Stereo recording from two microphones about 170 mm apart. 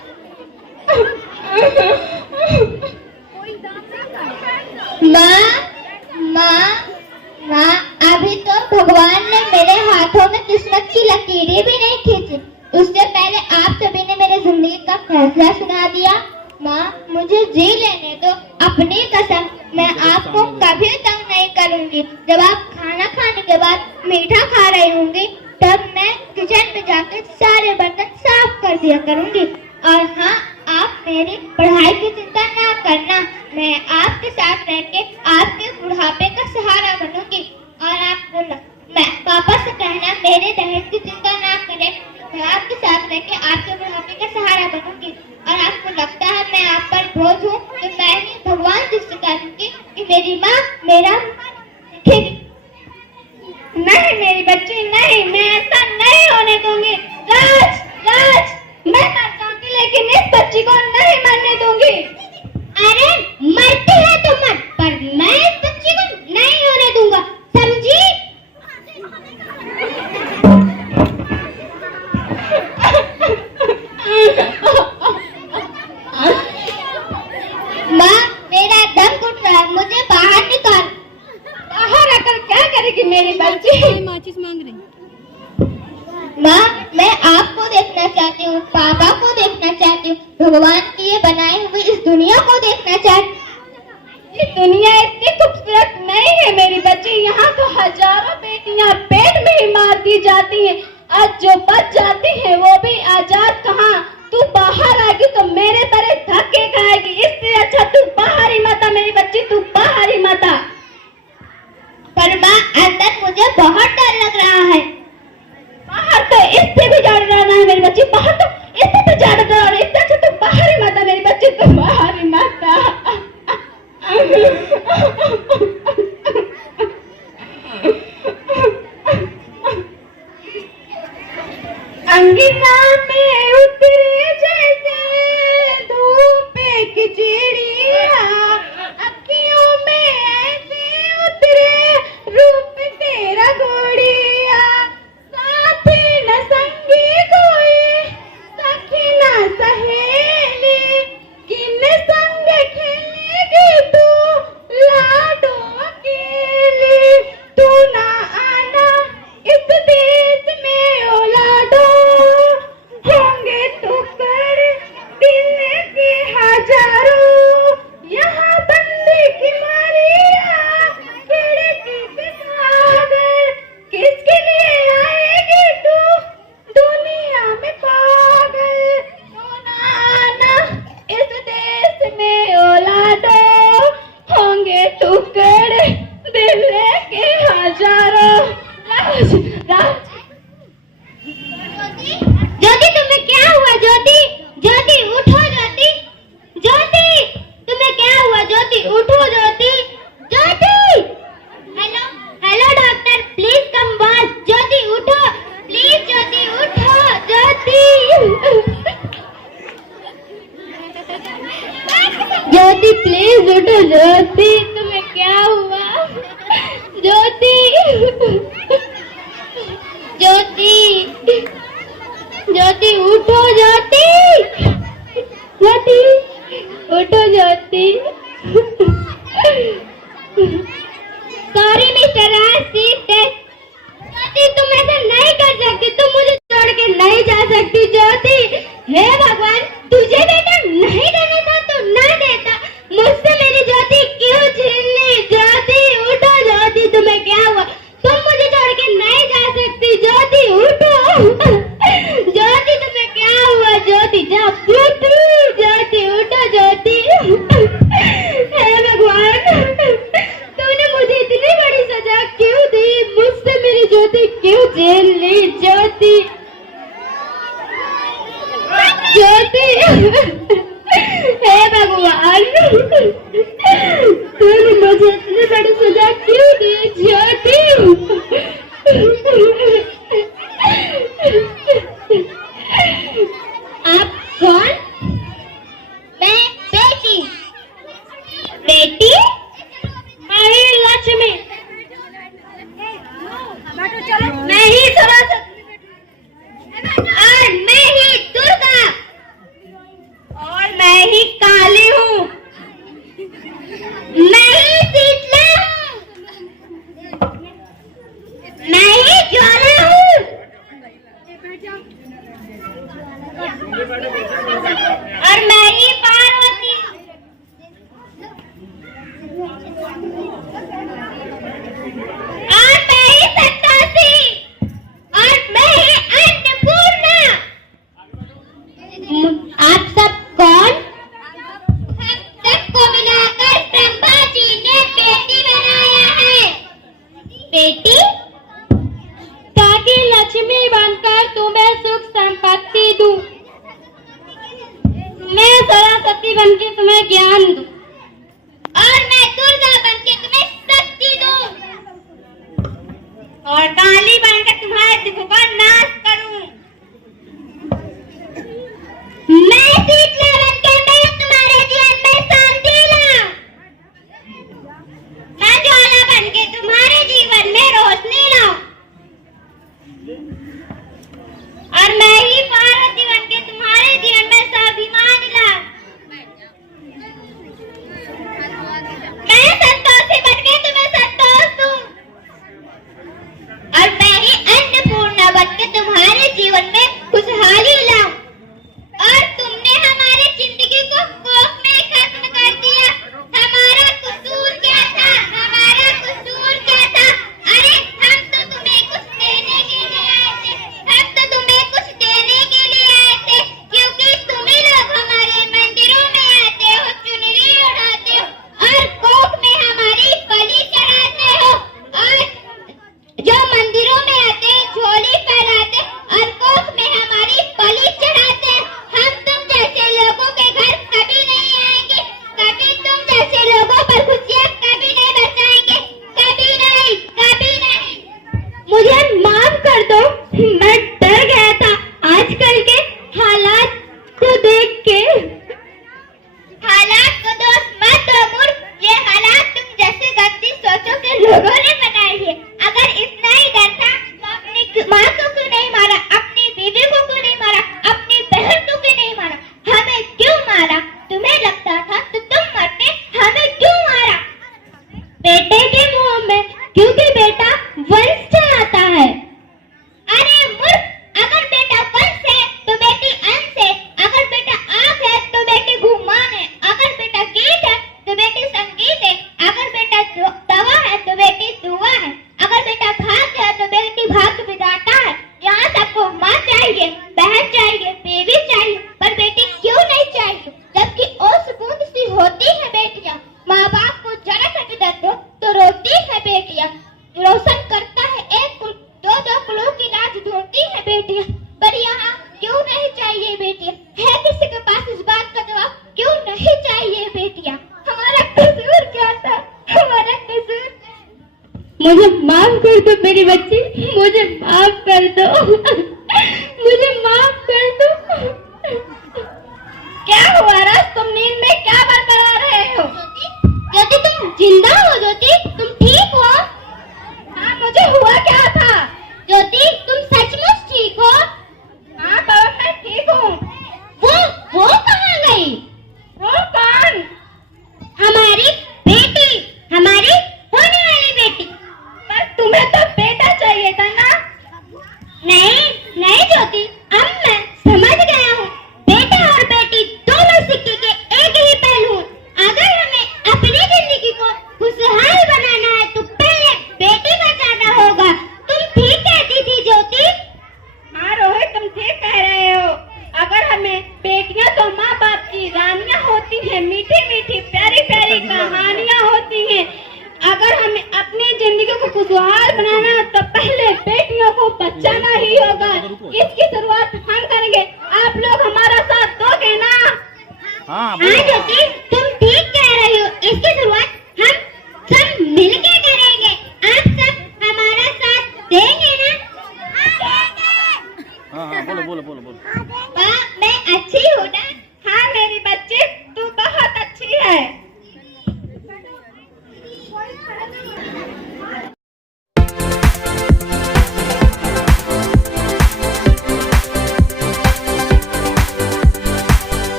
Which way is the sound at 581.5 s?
75° left (ahead or behind).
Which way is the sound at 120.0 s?
45° right (ahead or behind).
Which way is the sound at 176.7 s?
55° right (ahead or behind).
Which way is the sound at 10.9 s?
55° right (ahead or behind).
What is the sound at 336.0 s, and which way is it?
Children playing, 50° right (ahead or behind).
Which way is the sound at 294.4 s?
50° right (ahead or behind).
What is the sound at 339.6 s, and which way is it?
Child singing, 50° right (ahead or behind).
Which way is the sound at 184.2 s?
50° right (ahead or behind).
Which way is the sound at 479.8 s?
50° right (ahead or behind).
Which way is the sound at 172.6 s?
45° right (ahead or behind).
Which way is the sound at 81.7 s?
50° right (ahead or behind).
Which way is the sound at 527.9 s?
55° right (ahead or behind).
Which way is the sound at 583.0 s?
50° right (ahead or behind).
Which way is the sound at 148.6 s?
60° right (ahead or behind).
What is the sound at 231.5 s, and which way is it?
Child singing, 50° right (ahead or behind).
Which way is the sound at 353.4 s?
40° right (ahead or behind).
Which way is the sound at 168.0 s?
50° right (ahead or behind).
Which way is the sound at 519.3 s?
55° right (ahead or behind).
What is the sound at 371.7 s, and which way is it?
Child singing, 40° right (ahead or behind).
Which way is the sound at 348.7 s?
40° right (ahead or behind).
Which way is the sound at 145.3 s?
65° right (ahead or behind).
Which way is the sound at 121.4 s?
45° right (ahead or behind).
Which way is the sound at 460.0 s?
45° right (ahead or behind).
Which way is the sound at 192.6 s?
45° right (ahead or behind).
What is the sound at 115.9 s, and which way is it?
A child's voice, 40° right (ahead or behind).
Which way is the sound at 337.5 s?
55° right (ahead or behind).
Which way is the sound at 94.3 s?
45° right (ahead or behind).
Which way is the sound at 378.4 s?
65° left (ahead or behind).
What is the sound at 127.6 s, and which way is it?
Laughter, 45° right (ahead or behind).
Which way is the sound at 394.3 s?
50° right (ahead or behind).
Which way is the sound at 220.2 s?
55° right (ahead or behind).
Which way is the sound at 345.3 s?
50° right (ahead or behind).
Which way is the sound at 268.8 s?
45° right (ahead or behind).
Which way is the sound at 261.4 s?
45° right (ahead or behind).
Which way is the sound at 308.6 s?
50° right (ahead or behind).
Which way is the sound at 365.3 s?
40° right (ahead or behind).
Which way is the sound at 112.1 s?
40° right (ahead or behind).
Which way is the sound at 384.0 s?
50° right (ahead or behind).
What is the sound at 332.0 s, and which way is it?
Child singing, 50° right (ahead or behind).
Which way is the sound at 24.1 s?
55° right (ahead or behind).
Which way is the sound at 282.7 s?
55° right (ahead or behind).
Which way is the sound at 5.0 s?
65° right (ahead or behind).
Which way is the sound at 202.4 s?
45° right (ahead or behind).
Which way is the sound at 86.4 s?
45° right (ahead or behind).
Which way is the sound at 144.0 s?
60° right (ahead or behind).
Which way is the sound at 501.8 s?
50° right (ahead or behind).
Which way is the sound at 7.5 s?
55° right (ahead or behind).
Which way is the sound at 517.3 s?
50° right (ahead or behind).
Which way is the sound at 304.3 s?
50° right (ahead or behind).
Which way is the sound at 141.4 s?
60° right (ahead or behind).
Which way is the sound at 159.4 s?
60° right (ahead or behind).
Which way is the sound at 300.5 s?
50° right (ahead or behind).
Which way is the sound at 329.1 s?
55° right (ahead or behind).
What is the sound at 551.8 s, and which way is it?
Baby cry, 40° right (ahead or behind).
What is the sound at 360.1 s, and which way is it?
Child singing, 40° right (ahead or behind).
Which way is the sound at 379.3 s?
40° right (ahead or behind).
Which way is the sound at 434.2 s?
40° right (ahead or behind).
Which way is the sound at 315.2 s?
50° right (ahead or behind).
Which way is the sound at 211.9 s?
40° right (ahead or behind).